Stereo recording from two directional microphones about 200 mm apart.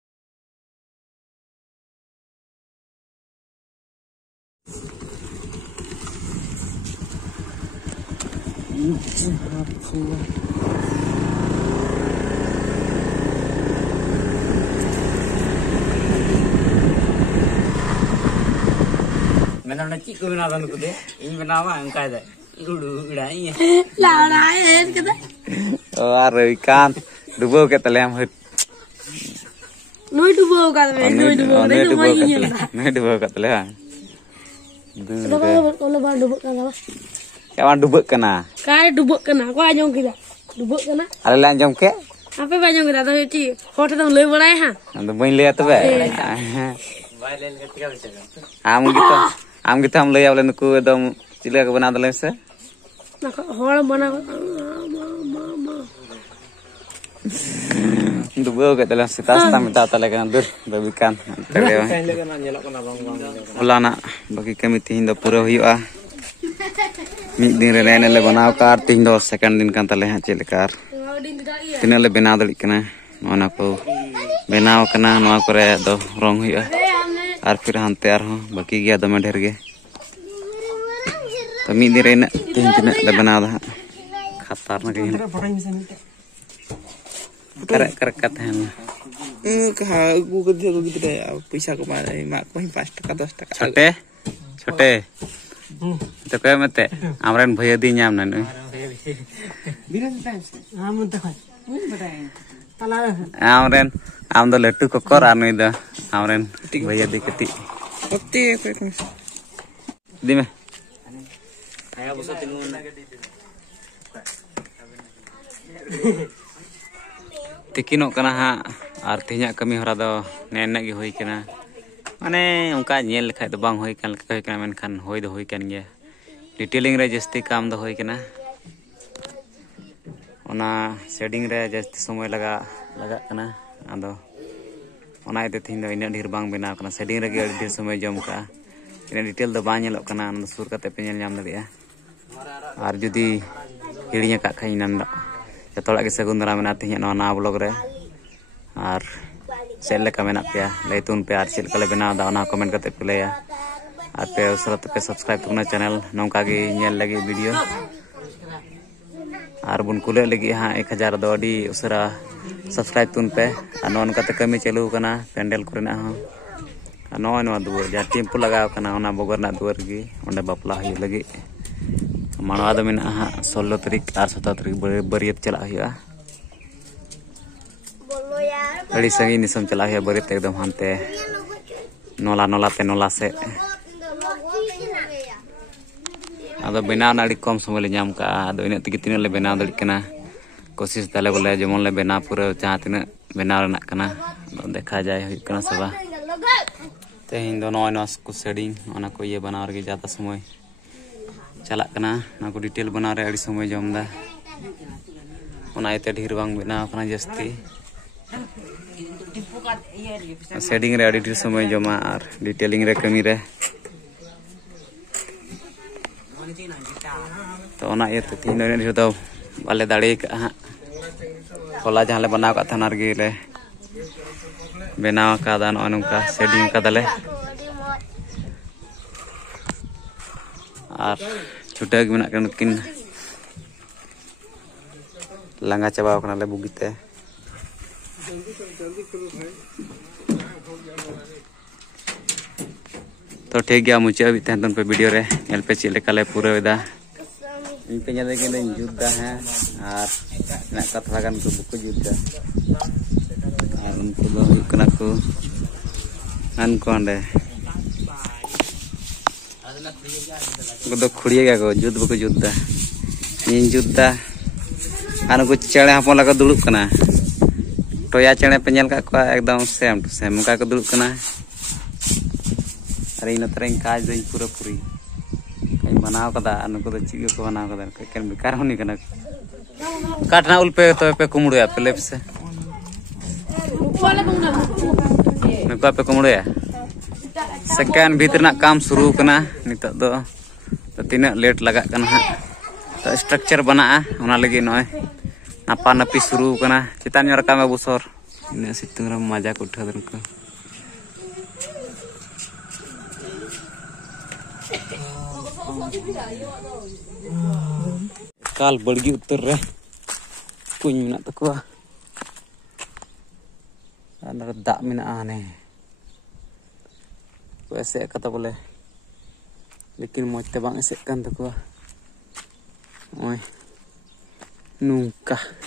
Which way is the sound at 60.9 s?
10° right (ahead or behind).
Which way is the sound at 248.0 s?
5° right (ahead or behind).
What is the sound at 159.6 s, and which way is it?
Speech, 10° left (ahead or behind).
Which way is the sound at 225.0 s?
Centre (ahead or behind).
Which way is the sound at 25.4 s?
15° right (ahead or behind).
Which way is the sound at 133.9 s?
10° left (ahead or behind).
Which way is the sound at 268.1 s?
5° right (ahead or behind).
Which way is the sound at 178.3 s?
5° right (ahead or behind).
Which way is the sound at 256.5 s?
Centre (ahead or behind).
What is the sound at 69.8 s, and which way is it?
Speech, 10° left (ahead or behind).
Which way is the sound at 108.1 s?
50° right (ahead or behind).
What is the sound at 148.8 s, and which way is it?
Speech, 10° left (ahead or behind).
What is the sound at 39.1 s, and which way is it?
Speech, 5° right (ahead or behind).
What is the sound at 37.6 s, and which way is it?
Speech, 10° right (ahead or behind).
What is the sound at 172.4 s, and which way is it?
Speech, centre (ahead or behind).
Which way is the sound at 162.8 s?
15° left (ahead or behind).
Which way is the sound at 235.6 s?
Centre (ahead or behind).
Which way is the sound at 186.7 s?
Centre (ahead or behind).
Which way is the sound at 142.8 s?
15° left (ahead or behind).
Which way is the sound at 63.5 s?
Centre (ahead or behind).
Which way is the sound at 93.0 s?
50° right (ahead or behind).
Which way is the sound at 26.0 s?
20° right (ahead or behind).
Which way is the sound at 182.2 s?
10° left (ahead or behind).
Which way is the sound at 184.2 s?
45° right (ahead or behind).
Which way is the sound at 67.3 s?
10° left (ahead or behind).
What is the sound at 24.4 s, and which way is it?
A woman's voice, 60° right (ahead or behind).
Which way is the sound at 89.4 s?
50° right (ahead or behind).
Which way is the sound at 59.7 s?
25° right (ahead or behind).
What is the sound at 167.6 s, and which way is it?
Speech, 10° right (ahead or behind).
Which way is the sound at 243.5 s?
5° right (ahead or behind).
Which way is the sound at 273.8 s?
Centre (ahead or behind).